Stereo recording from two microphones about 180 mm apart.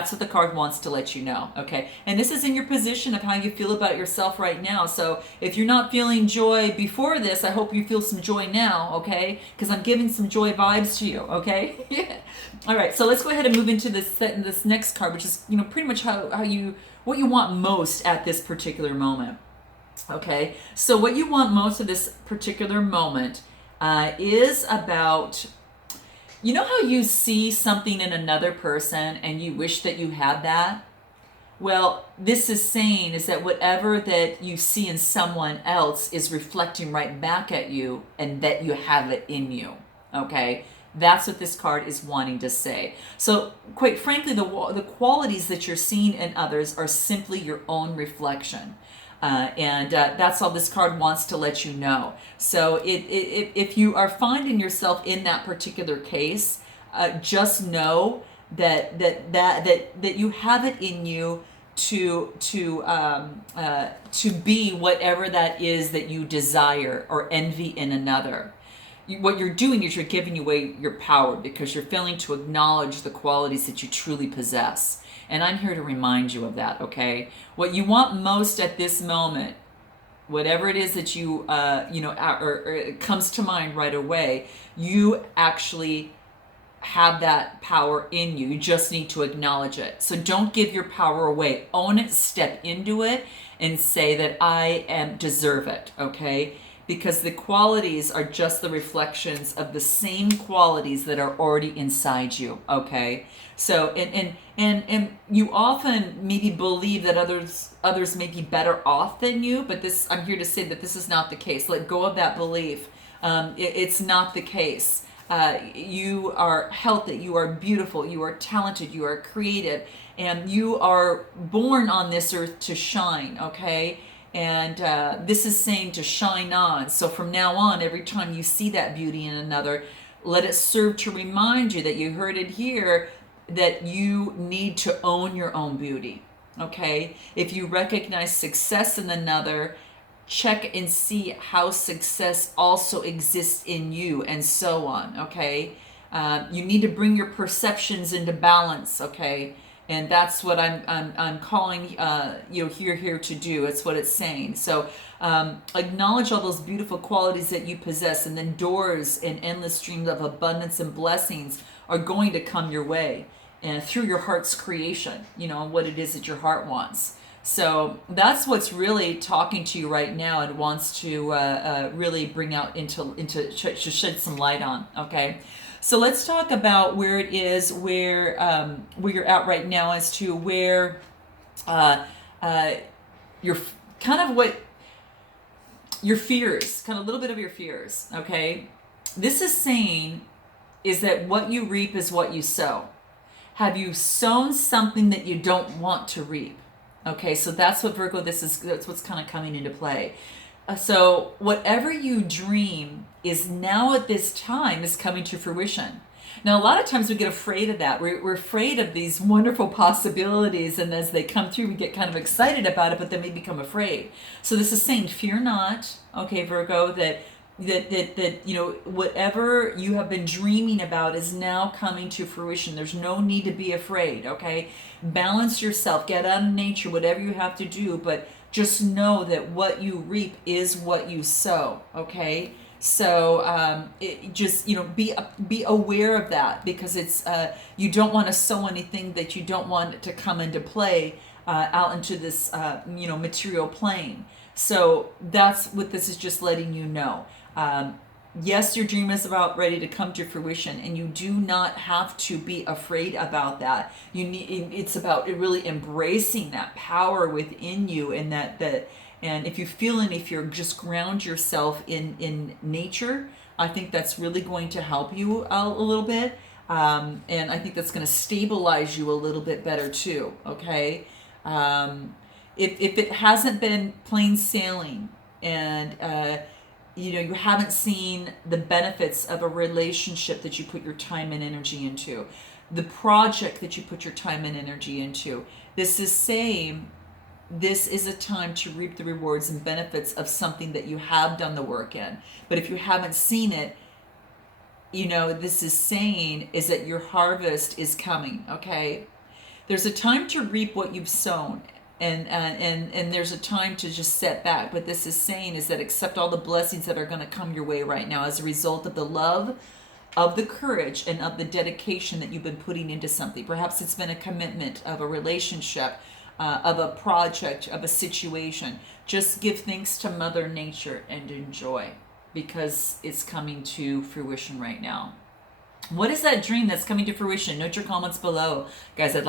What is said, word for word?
That's what the card wants to let you know, okay? And this is in your position of how you feel about yourself right now. So if you're not feeling joy before this, I hope you feel some joy now, okay? Because I'm giving some joy vibes to you, okay? Yeah. All right, so let's go ahead and move into this this next card, which is, you know, pretty much how, how you, what you want most at this particular moment, okay? So what you want most of this particular moment uh, is about... You know how you see something in another person and you wish that you had that? Well, this is saying is that whatever that you see in someone else is reflecting right back at you and that you have it in you, okay? That's what this card is wanting to say. So quite frankly, the, the qualities that you're seeing in others are simply your own reflection. Uh, and uh, that's all this card wants to let you know. So it, it, if you are finding yourself in that particular case, uh, just know that that that that that you have it in you to to um, uh, to be whatever that is that you desire or envy in another. What you're doing is you're giving away your power because you're failing to acknowledge the qualities that you truly possess. And I'm here to remind you of that, okay? What you want most at this moment, whatever it is that you, uh, you know, or, or it comes to mind right away, you actually have that power in you. You just need to acknowledge it. So don't give your power away. Own it, step into it, and say that I am deserve it, okay? Because the qualities are just the reflections of the same qualities that are already inside you, okay? So, and and and and you often maybe believe that others others may be better off than you, but this, I'm here to say that this is not the case. Let go of that belief. Um, it, it's not the case. Uh, you are healthy, you are beautiful, you are talented, you are creative, and you are born on this earth to shine, okay? And uh, this is saying to shine on. So from now on, every time you see that beauty in another, let it serve to remind you that you heard it here, that you need to own your own beauty, okay? If you recognize success in another, check and see how success also exists in you, and so on, okay? Uh, you need to bring your perceptions into balance, okay? And that's what I'm I'm, I'm calling uh, you know here here to do. It's what it's saying. So um, acknowledge all those beautiful qualities that you possess, and then doors and endless streams of abundance and blessings are going to come your way, and through your heart's creation. You know what it is that your heart wants. So that's what's really talking to you right now, and wants to uh, uh, really bring out into into to shed some light on. Okay. So let's talk about where it is, where um, where you're at right now, as to where uh, uh, your kind of what your fears, kind of a little bit of your fears. Okay. This is saying is that what you reap is what you sow. Have you sown something that you don't want to reap? Okay. So that's what Virgo, this is, that's what's kind of coming into play. Uh, so whatever you dream is now at this time is coming to fruition. Now, a lot of times we get afraid of that. We're, we're afraid of these wonderful possibilities, and as they come through, we get kind of excited about it, but then we become afraid. So this is saying, fear not, okay, Virgo, that that that that you know, whatever you have been dreaming about is now coming to fruition. There's no need to be afraid, okay? Balance yourself, get out of nature, whatever you have to do, but just know that what you reap is what you sow, okay? So um, it just, you know, be be aware of that, because it's uh, you don't want to sow anything that you don't want it to come into play uh, out into this, uh, you know, material plane. So that's what this is just letting you know. Um, yes, your dream is about ready to come to fruition, and you do not have to be afraid about that. You need, it's about really embracing that power within you, and that that. And if you feel and if you're just ground yourself in, in nature, I think that's really going to help you a, a little bit. Um, and I think that's going to stabilize you a little bit better too. Okay. Um, if, if it hasn't been plain sailing and, uh, you know, you haven't seen the benefits of a relationship that you put your time and energy into, the project that you put your time and energy into, this is saying, this is a time to reap the rewards and benefits of something that you have done the work in. But if you haven't seen it, you know, this is saying is that your harvest is coming, okay? There's a time to reap what you've sown, and, uh, and, and there's a time to just set back. But this is saying is that accept all the blessings that are going to come your way right now as a result of the love, of the courage, and of the dedication that you've been putting into something. Perhaps it's been a commitment of a relationship, Uh, of a project, of a situation. Just give thanks to Mother Nature and enjoy, because it's coming to fruition right now. What is that dream that's coming to fruition? Note your comments below. Guys, I'd like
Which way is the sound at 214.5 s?
30° left (ahead or behind).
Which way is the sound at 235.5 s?
30° left (ahead or behind).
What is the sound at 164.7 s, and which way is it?
Speech, 25° left (ahead or behind).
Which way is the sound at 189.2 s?
25° left (ahead or behind).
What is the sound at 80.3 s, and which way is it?
Speech, 30° left (ahead or behind).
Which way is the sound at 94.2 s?
30° left (ahead or behind).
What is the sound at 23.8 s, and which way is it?
Speech, 25° left (ahead or behind).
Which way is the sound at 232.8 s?
35° left (ahead or behind).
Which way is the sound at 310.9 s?
30° left (ahead or behind).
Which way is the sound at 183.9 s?
25° left (ahead or behind).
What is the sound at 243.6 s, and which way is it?
Speech, 25° left (ahead or behind).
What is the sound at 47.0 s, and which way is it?
Speech, 25° left (ahead or behind).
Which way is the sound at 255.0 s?
30° left (ahead or behind).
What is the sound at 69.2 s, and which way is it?
Speech, 30° left (ahead or behind).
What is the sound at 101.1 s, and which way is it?
Speech, 25° left (ahead or behind).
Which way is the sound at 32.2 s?
25° left (ahead or behind).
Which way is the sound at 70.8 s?
30° left (ahead or behind).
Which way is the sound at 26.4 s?
25° left (ahead or behind).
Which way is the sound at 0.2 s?
30° left (ahead or behind).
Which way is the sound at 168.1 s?
25° left (ahead or behind).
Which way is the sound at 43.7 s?
25° left (ahead or behind).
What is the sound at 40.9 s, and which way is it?
Speech, 25° left (ahead or behind).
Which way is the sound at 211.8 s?
30° left (ahead or behind).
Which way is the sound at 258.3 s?
25° left (ahead or behind).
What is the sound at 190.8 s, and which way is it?
Speech, 25° left (ahead or behind).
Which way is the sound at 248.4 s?
25° left (ahead or behind).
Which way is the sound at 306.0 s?
30° left (ahead or behind).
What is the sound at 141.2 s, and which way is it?
Speech, 35° left (ahead or behind).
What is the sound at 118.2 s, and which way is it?
Speech, 30° left (ahead or behind).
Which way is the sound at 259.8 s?
30° left (ahead or behind).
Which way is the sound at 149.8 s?
30° left (ahead or behind).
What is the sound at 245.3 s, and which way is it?
Speech, 30° left (ahead or behind).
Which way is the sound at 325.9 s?
25° left (ahead or behind).